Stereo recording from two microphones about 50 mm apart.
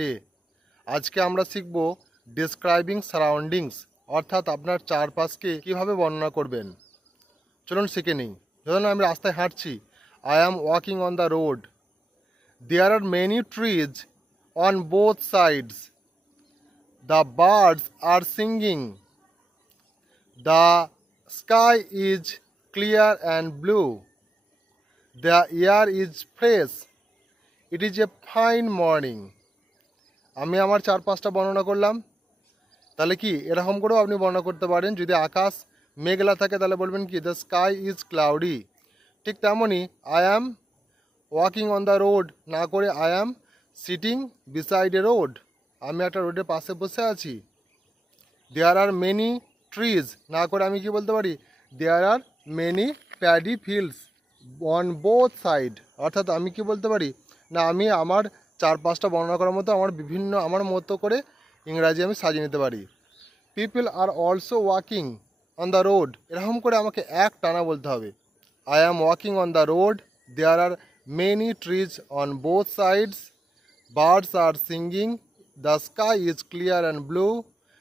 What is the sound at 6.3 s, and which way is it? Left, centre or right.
Speech, centre.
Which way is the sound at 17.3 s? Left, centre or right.
Centre.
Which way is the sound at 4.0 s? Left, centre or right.
Centre.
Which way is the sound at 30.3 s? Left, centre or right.
Centre.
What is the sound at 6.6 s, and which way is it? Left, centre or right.
Speech, left.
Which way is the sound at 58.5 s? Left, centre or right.
Centre.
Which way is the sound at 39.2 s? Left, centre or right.
Centre.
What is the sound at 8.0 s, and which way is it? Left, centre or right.
Speech, centre.